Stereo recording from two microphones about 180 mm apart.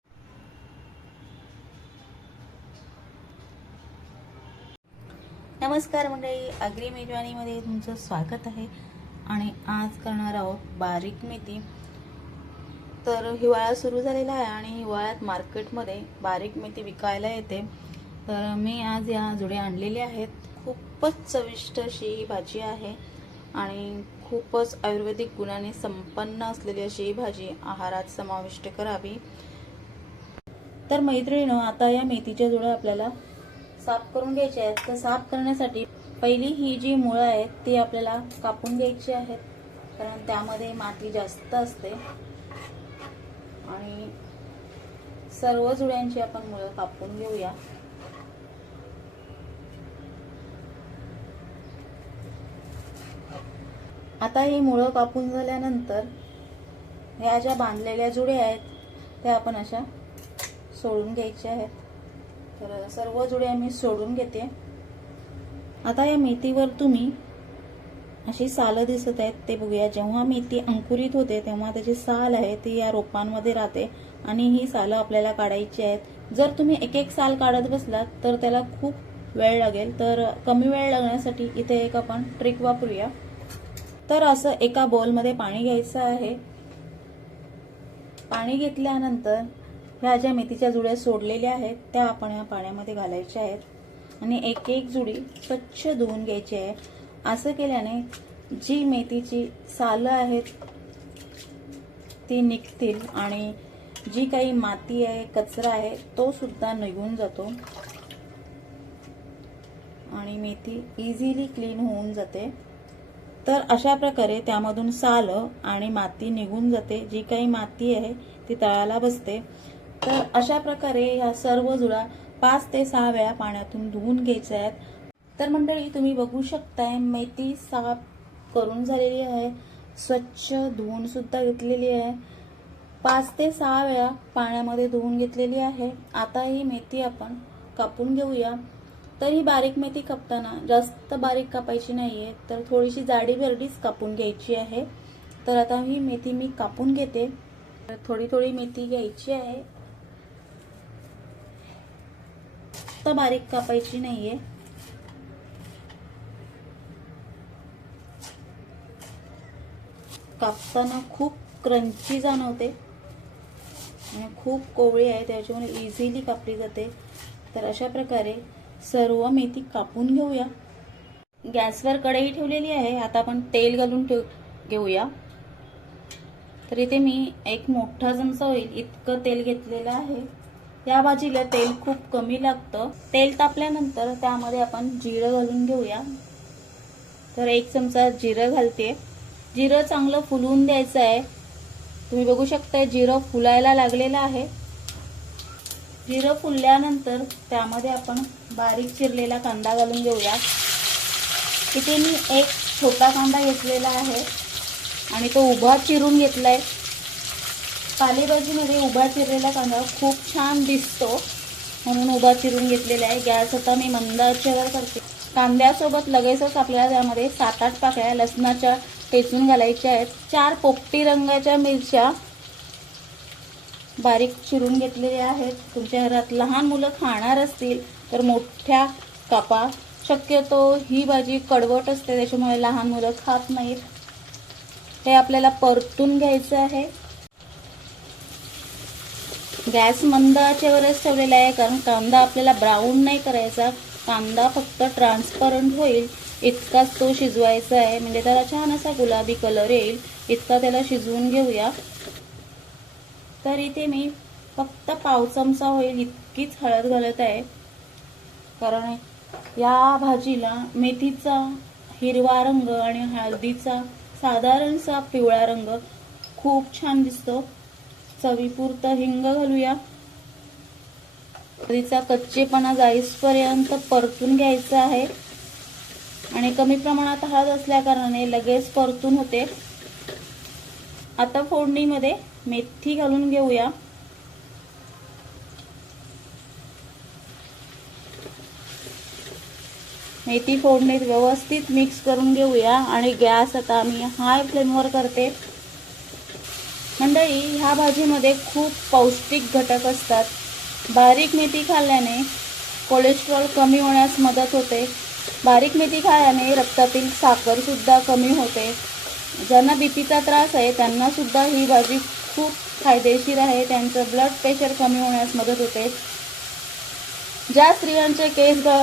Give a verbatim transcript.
नमस्कार मंडळी, आगरी मेजवानीमध्ये तुमचं स्वागत आहे। आणि आज करणार आहोत बारीक मेथी। तर हिवाळा सुरू झालेला आहे आणि हिवाळ्यात मार्केटमध्ये बारीक मेथी विकायला येते। तर मी आज या जुडे आणलेले आहेत। खूपच चविष्ट अशी ही भाजी आहे आणि खूपच आयुर्वेदिक गुणांनी संपन्न असलेली अशी ही भाजी आहारात समाविष्ट करावी। तर मैत्रिणींनो, आता या मेथीच्या जुड्या आपल्याला साफ करून घ्यायचे आहेत। तर साफ करण्यासाठी पहिली ही जी मुळं आहेत ती आपल्याला कापून घ्यायची आहेत, कारण त्यामध्ये माती जास्त असते। आणि सर्व जुड्यांची आपण मुळं कापून घेऊया। आता ही मुळं कापून झाल्यानंतर ह्या ज्या बांधलेल्या जुड्या आहेत त्या आपण अशा सोडून घ्यायच्या आहेत। तर सर्व जुड्या मी सोडून घेते। आता या मेथीवर तुम्ही अशी साल दिसत आहेत ते बघूया। जेव्हा मेथी अंकुरित होते तेव्हा त्याची साल आहे ती या रोपांमध्ये राहते आणि ही साल आपल्याला काढायची आहेत। जर तुम्ही एक एक साल काढत बसलात तर त्याला खूप वेळ लागेल। तर कमी वेळ लागण्यासाठी इथे एक आपण ट्रिक वापरूया। तर असं एका बाउलमध्ये पाणी घ्यायचं आहे। पाणी घेतल्यानंतर ह्या ज्या मेथीच्या जुड्या सोडलेल्या आहेत त्या आपण या पाण्यामध्ये घालायच्या आहेत आणि एक एक जुडी स्वच्छ धुवून घ्यायची आहे। असं केल्याने जी मेथीची सालं आहेत ती निघतील आणि जी काही माती आहे, कचरा आहे तो सुद्धा निघून जातो आणि मेथी इझिली क्लीन होऊन जाते। तर अशा प्रकारे त्यामधून साल आणि माती निघून जाते। जी काही माती आहे ती तळाला बसते। तर अशा प्रकारे ह्या सर्व जुड्या पाच ते सहा वेळा पाण्यातून धुवून घ्यायच्या आहेत। तर मंडळी, तुम्ही बघू शकताय मेथी साफ करून झालेली आहे, स्वच्छ धुवून सुद्धा घेतलेली आहे। पाच ते सहा वेळा पाण्यामध्ये धुवून घेतलेली आहे। आता ही मेथी आपण कापून घेऊया। तर ही बारीक मेथी कापताना जास्त बारीक कापायची नाहीये, तर थोडीशी जाडी भरडीच कापून घ्यायची आहे। तर आता ही मेथी मी कापून घेते। थोडी थोडी मेथी घ्यायची आहे, तर बारीक कापायची नाहीये। कापताना खूप क्रंची जाणवते आणि खूप कोवळी आहे, त्याच्यामुळे इझिली कापली जाते। तर अशा प्रकारे सर्व मेथी कापून घेऊया। गॅसवर कढई ठेवलेली आहे. आता आपण तेल घालून ठेव घेऊया. तर इथे मी एक मोठा चमचा होईल इतकं तेल घेतलेलं आहे. या भाजीला तेल खूप कमी लागतं. तेल तापल्यानंतर त्यामध्ये आपण जिरं घालून घेऊया. तर एक चमचा जिरं घालते. जिरं चांगलं फुलवून द्यायचं आहे. तुम्ही बघू शकता जिरं फुलायला लागलेलं आहे. जिरं फुलल्यानंतर त्यामध्ये आपण बारीक चिरलेला कांदा घालून घेऊया. इथे मी एक छोटा कांदा घेतलेला आहे आणि तो उभा चिरून घेतलाय. पालेभाजीमध्ये उभा चिरलेला कांदा खूप छान दिसतो म्हणून उभा चिरून घेतलेला आहे. गॅस आता मी मंद आचेवर करते. कांद्यासोबत लगेचच आपल्याला त्यामध्ये सात आठ पाकळ्या लसणाच्या ठेचून घालायच्या आहेत. चार पोपटी रंगाच्या मिरच्या बारीक चिरून घेतलेल्या आहेत. तुमच्या घरात लहान मुलं खाणार असतील तर मोठ्या कापा. शक्यतो ही भाजी कडवट असते त्याच्यामुळे लहान मुलं खात नाहीत. हे आपल्याला परतून घ्यायचं आहे. गॅस मंद आचेवरच ठेवलेला आहे कारण कांदा आपल्याला ब्राऊन नाही करायचा. कांदा फक्त ट्रान्सपरंट होईल इतकाच तो शिजवायचा आहे. म्हणजे त्याला छान असा गुलाबी कलर येईल इतका त्याला शिजवून घेऊया. तर इथे मी फक्त पाव चमचा होईल इतकीच हळद घालत आहे कारण या भाजीला मेथीचा हिरवा रंग आणि हळदीचा साधारणसा पिवळा रंग खूप छान दिसतो. चवीपुरतं हिंग घालूया. हळदीचा कच्चेपणा जाईसपर्यंत परतून घ्यायचा आहे आणि कमी प्रमाणात हळद असल्या कारणाने लगेच परतून होते. आता फोडणीमध्ये मेथी घालून घेऊया. मेथी फोडणीत व्यवस्थित मिक्स करून घेऊया आणि गॅस आता मी हाय फ्लेमवर करते. मंडळी, ह्या भाजीमध्ये खूप पौष्टिक घटक असतात. बारीक मेथी खाल्ल्याने कोलेस्ट्रॉल कमी होण्यास मदत होते. बारीक मेथी खाल्ल्याने रक्तातील साखर सुद्धा कमी होते. ज्यांना बीपीचा त्रास आहे त्यांना सुद्धा ही भाजी खूप फायदेशीर आहे. त्यांचं ब्लड प्रेशर कमी होण्यास मदत होते. ज्या स्त्रियांचे केस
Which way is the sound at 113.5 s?
30° right (ahead or behind).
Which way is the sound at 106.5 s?
25° right (ahead or behind).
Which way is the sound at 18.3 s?
5° left (ahead or behind).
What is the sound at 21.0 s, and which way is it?
A woman's voice, centre (ahead or behind).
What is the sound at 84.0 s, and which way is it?
A woman's voice, 30° right (ahead or behind).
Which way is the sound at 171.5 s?
35° right (ahead or behind).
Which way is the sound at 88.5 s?
25° right (ahead or behind).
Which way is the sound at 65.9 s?
35° right (ahead or behind).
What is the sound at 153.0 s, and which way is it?
A woman's voice, 40° right (ahead or behind).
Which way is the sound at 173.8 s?
20° right (ahead or behind).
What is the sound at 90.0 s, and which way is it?
A woman's voice, 10° right (ahead or behind).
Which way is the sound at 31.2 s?
35° right (ahead or behind).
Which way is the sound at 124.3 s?
30° right (ahead or behind).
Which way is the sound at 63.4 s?
20° right (ahead or behind).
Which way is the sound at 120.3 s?
25° right (ahead or behind).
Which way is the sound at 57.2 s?
25° right (ahead or behind).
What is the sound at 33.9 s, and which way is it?
A woman's voice, 15° right (ahead or behind).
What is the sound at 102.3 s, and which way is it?
A woman's voice, 25° right (ahead or behind).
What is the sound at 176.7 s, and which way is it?
A woman's voice, 25° right (ahead or behind).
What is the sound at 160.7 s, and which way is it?
A woman's voice, 35° right (ahead or behind).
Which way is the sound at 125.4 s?
15° right (ahead or behind).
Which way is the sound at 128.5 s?
30° right (ahead or behind).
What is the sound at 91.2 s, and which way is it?
A woman's voice, 30° right (ahead or behind).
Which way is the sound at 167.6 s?
40° right (ahead or behind).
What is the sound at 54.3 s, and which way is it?
Speech, 20° right (ahead or behind).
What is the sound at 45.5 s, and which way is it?
A woman's voice, 20° right (ahead or behind).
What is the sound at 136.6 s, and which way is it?
A woman's voice, 20° right (ahead or behind).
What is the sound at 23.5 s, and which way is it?
A woman's voice, 5° left (ahead or behind).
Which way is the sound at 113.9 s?
30° right (ahead or behind).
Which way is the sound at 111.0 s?
25° right (ahead or behind).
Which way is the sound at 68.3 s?
35° right (ahead or behind).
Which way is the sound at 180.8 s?
45° right (ahead or behind).